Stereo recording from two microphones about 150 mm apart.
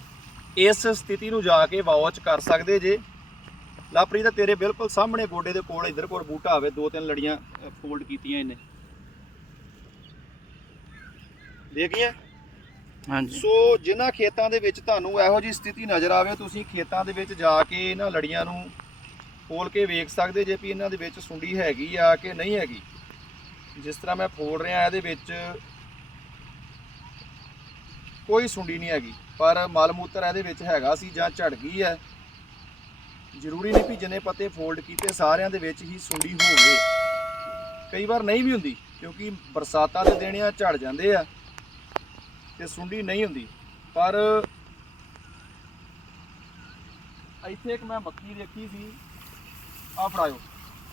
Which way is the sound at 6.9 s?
50° left (ahead or behind).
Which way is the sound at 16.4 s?
20° left (ahead or behind).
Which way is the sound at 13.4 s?
65° left (ahead or behind).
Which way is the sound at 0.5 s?
10° left (ahead or behind).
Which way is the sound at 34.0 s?
15° left (ahead or behind).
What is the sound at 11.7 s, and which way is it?
Speech, 65° left (ahead or behind).